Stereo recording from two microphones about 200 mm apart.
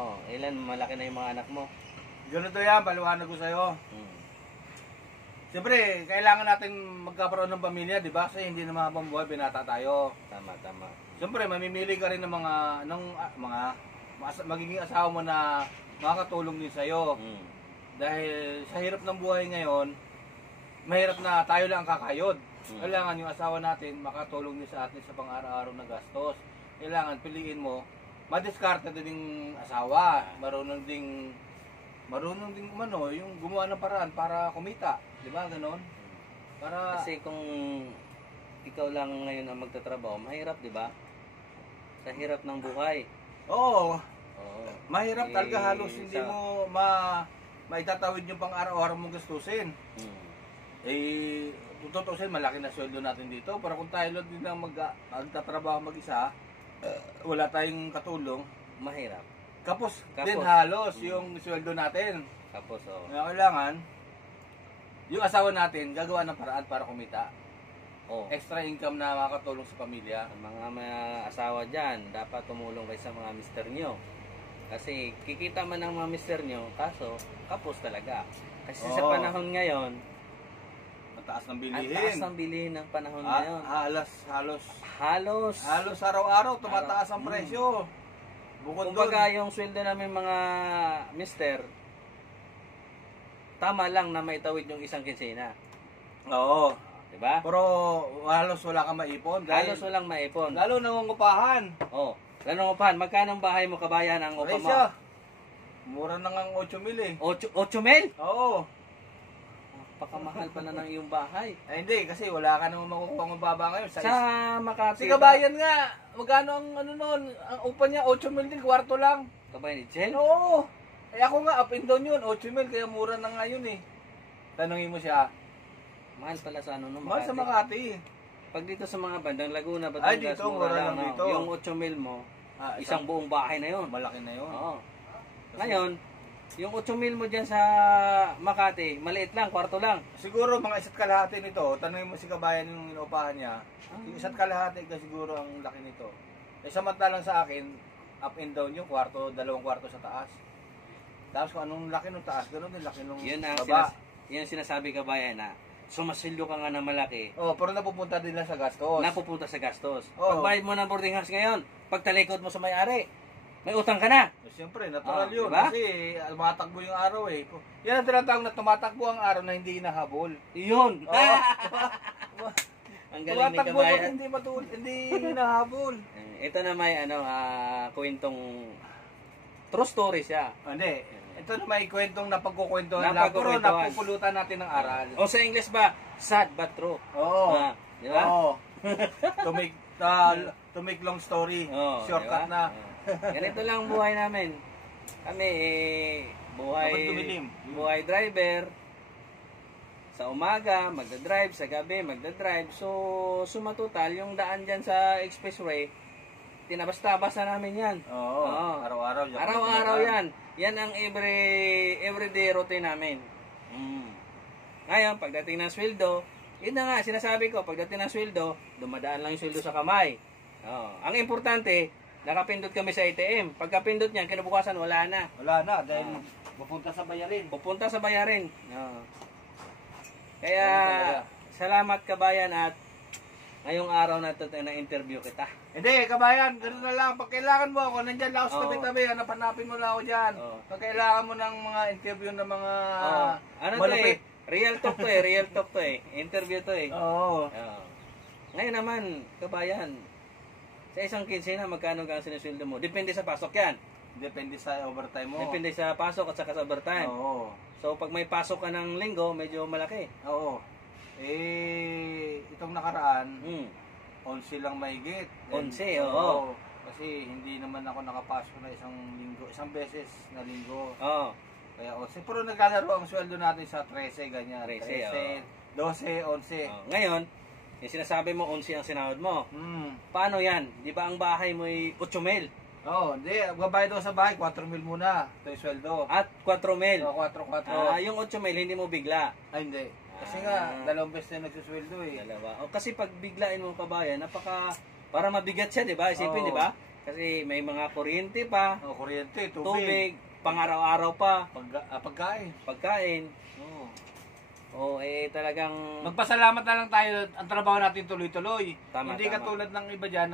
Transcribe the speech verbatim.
Oh, ilan malaki na yung mga anak mo? Ganito yan, paliwanag ko sa'yo. Hmm. Siyempre, kailangan nating magkaroon ng pamilya, di ba? Kasi hindi na mahabang buhay, binata tayo. Tama, tama. Siyempre, mamimili ka rin ng mga, ng, uh, mga magiging asawa mo na makakatulong din sa'yo. Hmm. Dahil sa hirap ng buhay ngayon, mahirap na tayo lang ang kakayod. Hmm. Kailangan yung asawa natin makatulong din sa atin sa pang-araw-araw na gastos. Kailangan piliin mo, madiskarte din asawa, marunong ding marunong ding umano, yung gumawa ng paraan para kumita, di ba? Ganon. Para kasi kung ikaw lang ngayon ang magtatrabaho, mahirap, di ba? Sa hirap ng buhay. Oo. Oo. Mahirap eh, talaga, halos hindi sa... mo ma maitatawid yung pang-araw-araw mong gastusin. Hmm. Eh, kung tutusin, malaki na sweldo natin dito. Pero kung tayo lang din ang mag magtatrabaho mag-isa, uh, wala tayong katulong, mahirap. Kapos, Kapos. din halos hmm. yung sweldo natin. Kapos, oo. Kaya kailangan, yung asawa natin, gagawa ng paraan para kumita. Oh. Extra income na makakatulong sa pamilya. Ang mga, mga asawa dyan, dapat tumulong kayo sa mga mister nyo. Kasi kikita man ng mga mister nyo, kaso kapos talaga. Kasi oh. sa panahon ngayon, mataas ng bilihin. Ang taas ng bilihin ng panahon ah, ngayon. Halos, halos. Halos. Halos araw-araw, tumataas ang presyo. Bukod kumbaga doon, yung sweldo namin mga mister, tama lang na maitawid yung isang kinsina. Oo. Diba? Pero halos wala kang maipon. Halos walang maipon. Lalo nangungupahan. Oo. Lalo nangungupahan. Magkano ang bahay mo, kabayan, ang upa mo? Mura na nga ang eight mil eh. eight mil? Oo. Pakamahal pa na ng iyong bahay. Ay hindi, kasi wala ka naman makukuha ng baba ngayon. Sa, sa Makati. Si kabayan nga, magkano ang ano nun, ang upa niya, eight mil din, kwarto lang. Kabayan ni Jen? Oo. Eh ako nga, up and down yun, eight mil, kaya mura na nga yun eh. Tanungin mo siya. Mahal pala sa ano, no? Mahal sa Makati. Pag dito sa mga bandang Laguna, Batangas, ay dito, mura lang, lang dito. Yung eight mil mo, ah, isang, isang buong bahay na yun. Malaki na yun. Oo. Ngayon, yung eight mil mo dyan sa Makati, maliit lang, kwarto lang. Siguro mga isa't kalahati nito, tanongin mo si kabayan yung inuupahan niya, ah. yung isa't kalahati ka siguro ang laki nito. Eh samantalang sa akin, up and down yung kwarto, dalawang kwarto sa taas. Tapos kung anong laki ng taas, ganoon din laki ng baba. Yun ang sinasabi kabayan na, sumasilyo ka nga na malaki. Oh, pero napupunta din lang sa gastos. Napupunta sa gastos. Oh. Pagbayad mo ng boarding house ngayon, pagtalikod mo sa may-ari, May utang ka na. Siyempre, natural oh, yun. Diba? Kasi tumatakbo yung araw eh. Yan ang tinatawag na tumatakbo ang araw na hindi hinahabol. Yun. Oh. Ang galing ni Kabayan. Hindi matul, hindi hinahabol. Ito na may ano, uh, kwentong true story siya. Hindi. Ito na may kwentong napagkukwentuhan lang. Pero napupulutan natin ng aral. O sa English ba? Sad but true. Oo. Uh, di ba? Oo. To make, uh, to make long story. Oh, shortcut diba? Na. Ganito lang buhay namin. Kami eh, buhay, buhay driver. Sa umaga, magdadrive. Sa gabi, magdadrive. So, sumatotal, yung daan dyan sa expressway, tinabas-tabas na namin yan. Oo, oh, araw-araw yan. Araw-araw yan. Yan ang every, everyday routine namin. Mm. Ngayon, pagdating ng sweldo, yun na nga, sinasabi ko, pagdating ng sweldo, dumadaan lang yung sweldo sa kamay. Oh, ang importante, nakapindot kami sa A T M. Pagkapindot niyan, kinabukasan wala na. Wala na dahil uh, pupunta sa bayarin. Pupunta sa bayarin. Uh. Kaya salamat Kabayan at ngayong araw na ito na-interview kita. Hindi Kabayan, ganoon na lang. Pag kailangan mo ako, nandiyan lang ako sa tabi-tabi. Oh. Napanapin mo lang ako dyan. Oh. Pag kailangan mo ng mga interview ng mga oh. Ano malupit. To eh? Real talk to eh. Real talk to eh. Interview to eh. Oo. Oh. Oh. Ngayon naman, Kabayan, sa isang kinsina, magkano ka ang sinusweldo mo? Depende sa pasok yan. Depende sa overtime mo. Depende sa pasok at saka sa overtime. Oo. So, pag may pasok ka ng linggo, medyo malaki. Oo. Eh, itong nakaraan, hmm. onse lang mahigit. Onse, oo. oo. Kasi hindi naman ako nakapasok na isang linggo, isang beses na linggo. Oo. Kaya onse. Pero naglalaro ang sweldo natin sa trese, ganyan. trese, dose, onse. Oo. Ngayon, yung sinasabi mo, onse ang sinahod mo. Hmm. Paano yan? Di ba ang bahay mo ay eight mil? Oo, oh, hindi. Magbabayad ako sa bahay, four mil muna. Ito yung sweldo. At four mil? Oo, four, four. Ah, yung eight mil, hindi mo bigla? Ay, hindi. Kasi ah. nga, dalawang beses na nagsusweldo eh. Dalawa. O, kasi pag biglain mo Kabayan, napaka, para mabigat siya, di ba? Isipin, oh. di ba? Kasi may mga kuryente pa. O, oh, kuryente, tubig. Tubig, pang-araw-araw pa. Pag, ah, pagkain. Pagkain. Oo. Oh. Oh, eh talagang magpasalamat na lang tayo ang trabaho natin tuloy-tuloy. Hindi katulad ng iba diyan.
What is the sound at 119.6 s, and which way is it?
Speech, 5° right (ahead or behind).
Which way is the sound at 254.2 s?
15° left (ahead or behind).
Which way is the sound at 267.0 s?
15° left (ahead or behind).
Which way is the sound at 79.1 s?
10° right (ahead or behind).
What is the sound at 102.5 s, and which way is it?
A man's voice, 10° right (ahead or behind).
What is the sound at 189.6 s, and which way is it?
Speech, 10° left (ahead or behind).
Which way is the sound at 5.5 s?
15° left (ahead or behind).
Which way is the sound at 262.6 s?
15° left (ahead or behind).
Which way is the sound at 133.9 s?
15° left (ahead or behind).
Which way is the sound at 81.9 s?
10° right (ahead or behind).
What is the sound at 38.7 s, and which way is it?
A man's voice, 5° right (ahead or behind).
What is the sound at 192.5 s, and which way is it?
A man's voice, 10° left (ahead or behind).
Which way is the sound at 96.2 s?
15° left (ahead or behind).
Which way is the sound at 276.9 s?
10° right (ahead or behind).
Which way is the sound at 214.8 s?
10° right (ahead or behind).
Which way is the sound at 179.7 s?
10° right (ahead or behind).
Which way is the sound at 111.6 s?
15° left (ahead or behind).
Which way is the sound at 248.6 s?
10° right (ahead or behind).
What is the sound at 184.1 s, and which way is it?
Speech, 5° left (ahead or behind).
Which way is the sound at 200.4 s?
10° right (ahead or behind).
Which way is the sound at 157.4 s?
10° left (ahead or behind).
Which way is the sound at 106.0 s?
15° left (ahead or behind).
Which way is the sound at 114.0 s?
10° right (ahead or behind).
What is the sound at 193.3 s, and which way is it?
A man's voice, 10° right (ahead or behind).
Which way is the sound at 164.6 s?
15° left (ahead or behind).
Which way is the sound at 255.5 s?
10° right (ahead or behind).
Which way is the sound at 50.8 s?
15° left (ahead or behind).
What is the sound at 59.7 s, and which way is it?
A man's voice, 15° left (ahead or behind).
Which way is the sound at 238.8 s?
15° left (ahead or behind).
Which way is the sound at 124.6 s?
10° left (ahead or behind).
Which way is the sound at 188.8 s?
10° right (ahead or behind).